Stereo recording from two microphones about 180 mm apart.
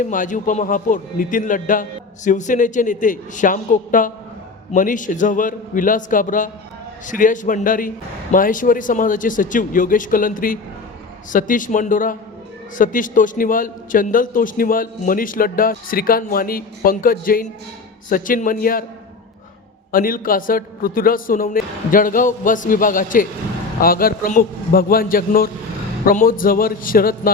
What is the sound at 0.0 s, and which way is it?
A man's voice, 45° left (ahead or behind).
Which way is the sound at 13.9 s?
50° left (ahead or behind).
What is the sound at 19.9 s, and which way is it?
A man's voice, 50° left (ahead or behind).